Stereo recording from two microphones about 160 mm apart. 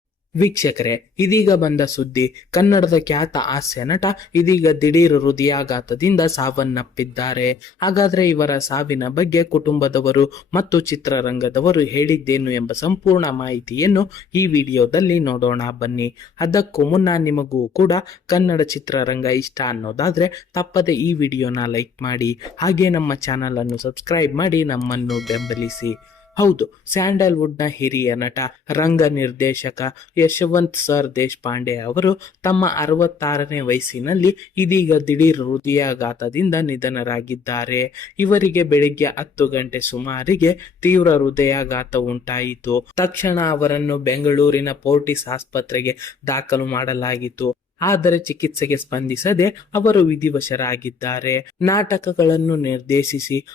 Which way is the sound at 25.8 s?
20° left (ahead or behind).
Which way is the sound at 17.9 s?
25° left (ahead or behind).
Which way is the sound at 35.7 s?
20° left (ahead or behind).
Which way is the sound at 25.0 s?
Centre (ahead or behind).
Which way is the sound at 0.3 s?
20° left (ahead or behind).